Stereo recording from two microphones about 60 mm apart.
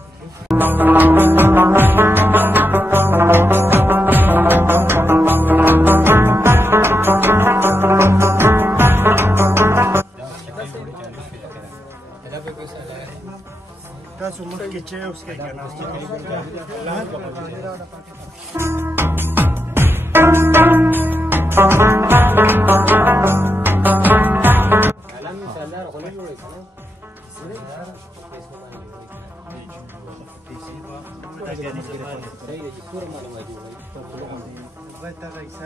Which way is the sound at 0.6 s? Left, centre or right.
Right.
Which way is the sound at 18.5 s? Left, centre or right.
Right.